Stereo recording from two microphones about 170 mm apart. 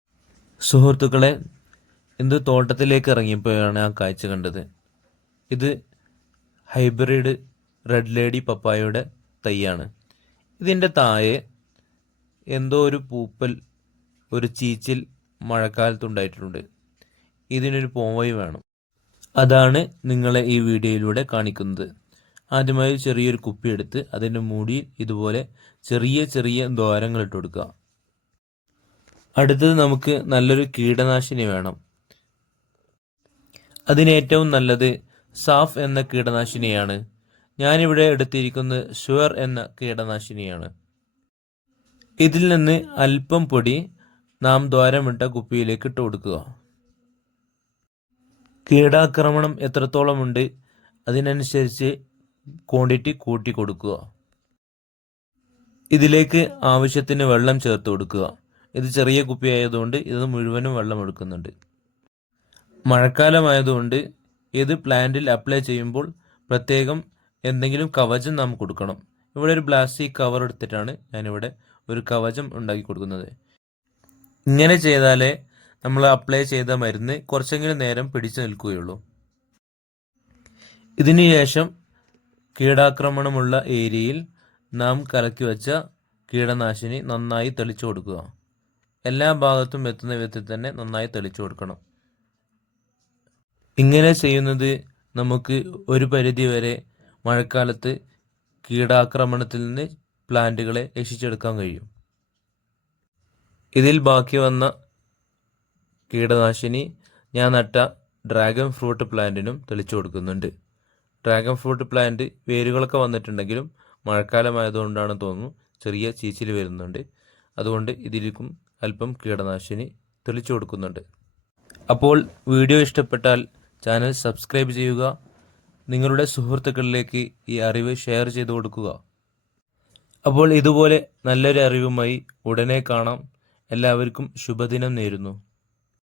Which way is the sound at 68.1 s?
30° left (ahead or behind).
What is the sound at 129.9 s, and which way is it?
A man's voice, 50° left (ahead or behind).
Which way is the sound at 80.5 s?
35° left (ahead or behind).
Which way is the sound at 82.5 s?
35° left (ahead or behind).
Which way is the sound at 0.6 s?
35° left (ahead or behind).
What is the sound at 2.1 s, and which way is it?
Speech, 35° left (ahead or behind).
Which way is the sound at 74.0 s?
20° left (ahead or behind).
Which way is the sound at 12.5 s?
40° left (ahead or behind).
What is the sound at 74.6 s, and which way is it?
Speech, 30° left (ahead or behind).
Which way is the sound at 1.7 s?
35° left (ahead or behind).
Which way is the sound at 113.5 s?
35° left (ahead or behind).